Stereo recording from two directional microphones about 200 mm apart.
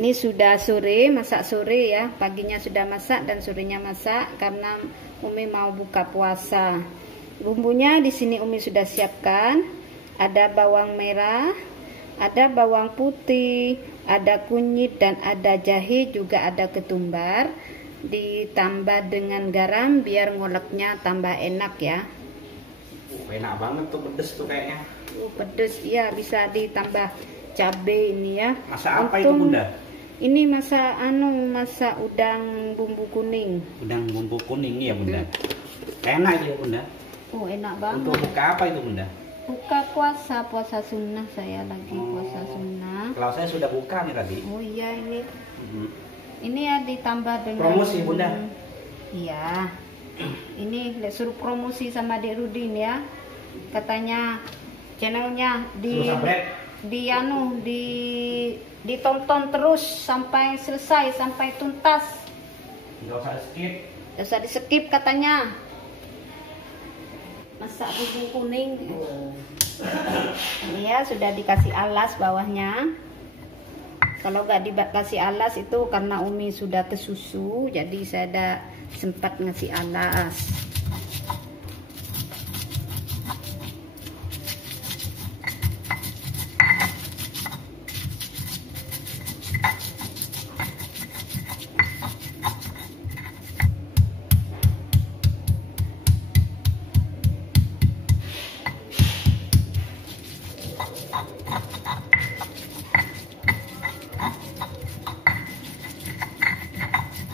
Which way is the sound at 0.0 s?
30° right (ahead or behind).